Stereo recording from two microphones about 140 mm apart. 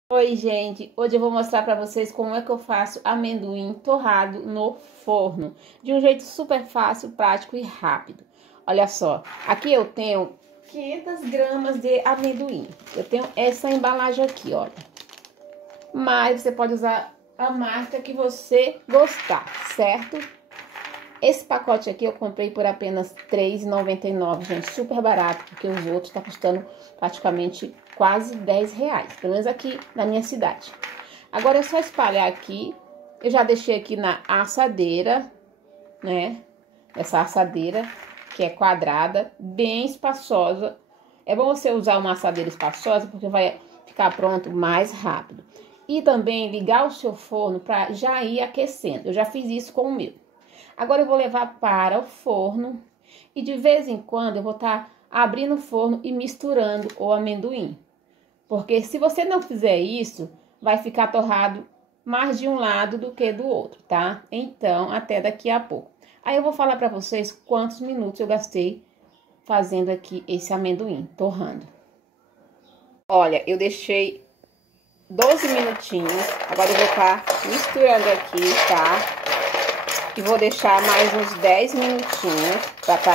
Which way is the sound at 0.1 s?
45° right (ahead or behind).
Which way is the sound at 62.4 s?
50° right (ahead or behind).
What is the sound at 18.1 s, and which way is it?
A woman's voice, 50° right (ahead or behind).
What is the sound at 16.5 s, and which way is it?
A woman's voice, 45° right (ahead or behind).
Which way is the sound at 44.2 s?
35° right (ahead or behind).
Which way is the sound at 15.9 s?
30° right (ahead or behind).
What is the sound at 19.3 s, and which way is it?
A woman's voice, 30° right (ahead or behind).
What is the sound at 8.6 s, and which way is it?
A woman's voice, 45° right (ahead or behind).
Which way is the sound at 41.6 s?
45° right (ahead or behind).